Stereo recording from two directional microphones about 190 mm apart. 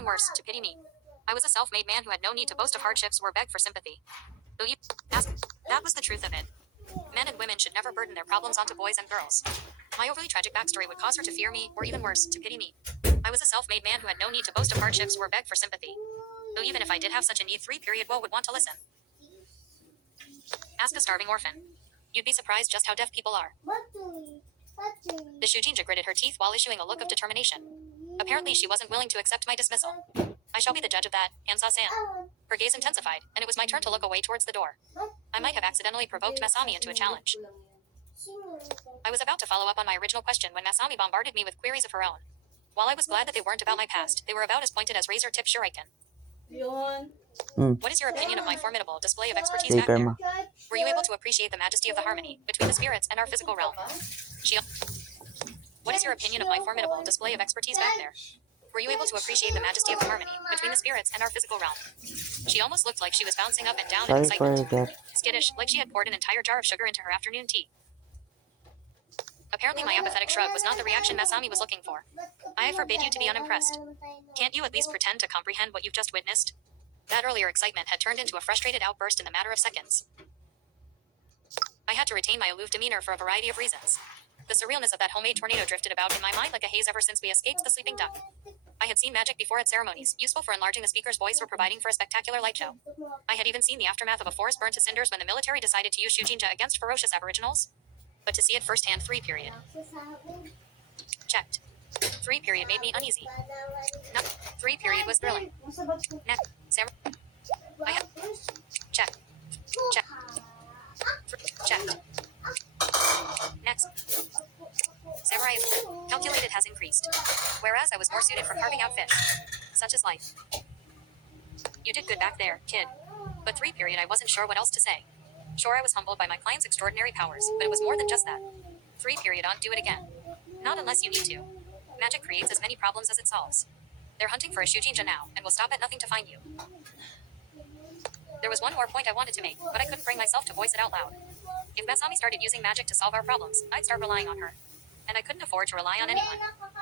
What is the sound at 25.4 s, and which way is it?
Speech, 55° right (ahead or behind).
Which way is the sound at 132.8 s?
55° right (ahead or behind).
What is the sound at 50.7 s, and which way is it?
Speech, 65° right (ahead or behind).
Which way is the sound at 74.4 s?
55° right (ahead or behind).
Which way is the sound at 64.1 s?
5° right (ahead or behind).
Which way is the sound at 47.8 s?
80° right.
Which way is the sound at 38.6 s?
60° right (ahead or behind).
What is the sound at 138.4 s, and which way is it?
A woman's voice, 55° right (ahead or behind).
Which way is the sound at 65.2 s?
55° right (ahead or behind).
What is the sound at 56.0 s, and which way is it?
Speech, 75° right (ahead or behind).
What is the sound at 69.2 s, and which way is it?
Typing, 55° right (ahead or behind).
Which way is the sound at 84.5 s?
55° right (ahead or behind).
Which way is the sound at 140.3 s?
55° right (ahead or behind).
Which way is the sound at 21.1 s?
50° right (ahead or behind).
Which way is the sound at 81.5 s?
55° right (ahead or behind).